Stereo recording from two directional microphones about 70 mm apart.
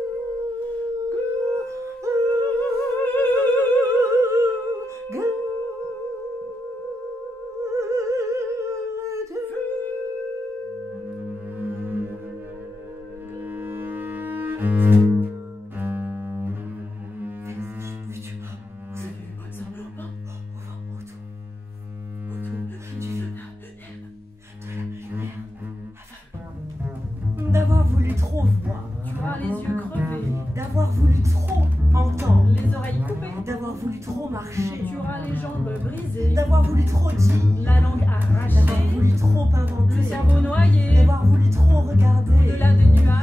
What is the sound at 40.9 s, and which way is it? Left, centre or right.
Music, right.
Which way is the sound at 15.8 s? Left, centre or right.
Right.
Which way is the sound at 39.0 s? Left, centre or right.
Right.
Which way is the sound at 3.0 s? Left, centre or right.
Left.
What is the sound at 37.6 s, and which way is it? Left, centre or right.
Music, left.